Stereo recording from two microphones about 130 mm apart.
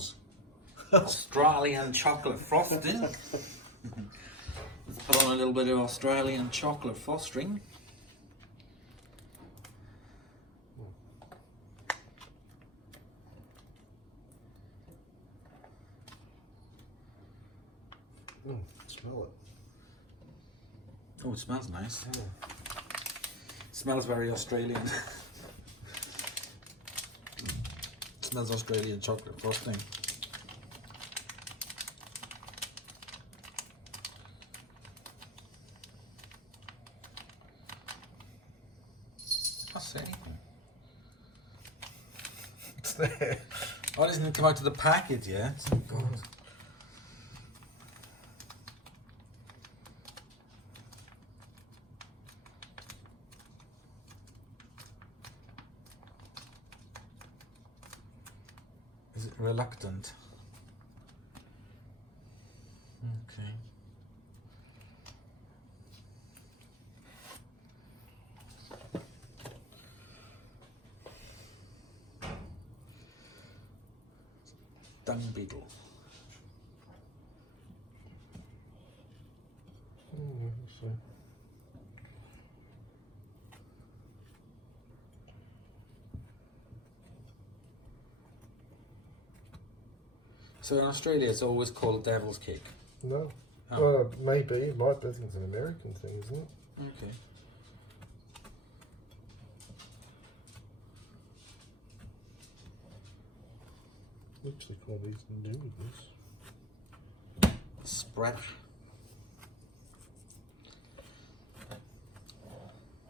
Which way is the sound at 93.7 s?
35° left (ahead or behind).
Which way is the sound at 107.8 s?
35° left (ahead or behind).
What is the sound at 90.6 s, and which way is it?
Speech, 35° left (ahead or behind).